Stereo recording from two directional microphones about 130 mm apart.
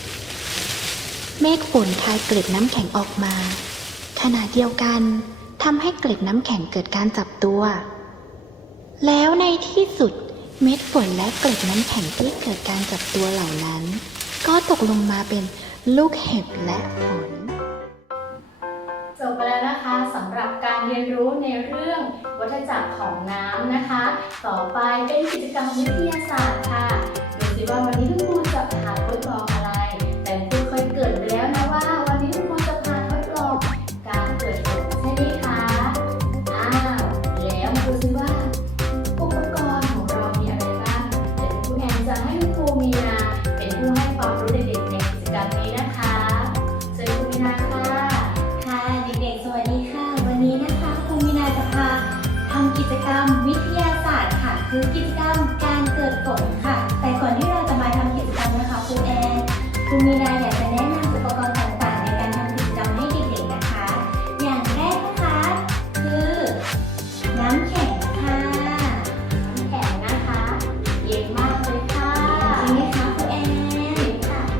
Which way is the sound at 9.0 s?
40° right (ahead or behind).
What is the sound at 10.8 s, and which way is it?
Speech, centre (ahead or behind).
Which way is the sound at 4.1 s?
25° right (ahead or behind).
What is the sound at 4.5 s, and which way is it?
A woman's voice, 25° right (ahead or behind).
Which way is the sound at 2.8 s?
Centre (ahead or behind).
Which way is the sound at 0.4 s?
Centre (ahead or behind).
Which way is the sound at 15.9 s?
30° right (ahead or behind).